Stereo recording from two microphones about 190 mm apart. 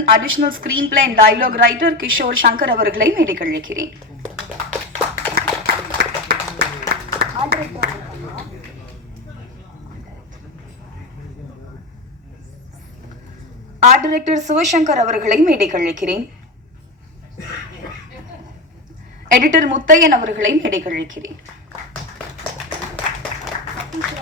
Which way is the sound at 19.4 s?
45° right (ahead or behind).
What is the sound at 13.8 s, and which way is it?
A woman's voice, 40° right (ahead or behind).